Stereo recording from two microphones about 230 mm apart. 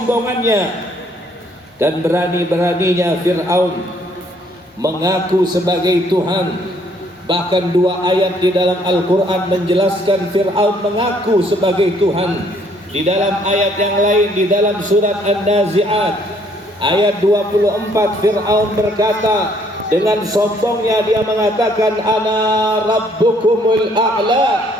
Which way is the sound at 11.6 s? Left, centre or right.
Right.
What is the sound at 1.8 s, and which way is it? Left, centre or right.
A man's voice, centre.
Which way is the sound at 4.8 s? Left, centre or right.
Centre.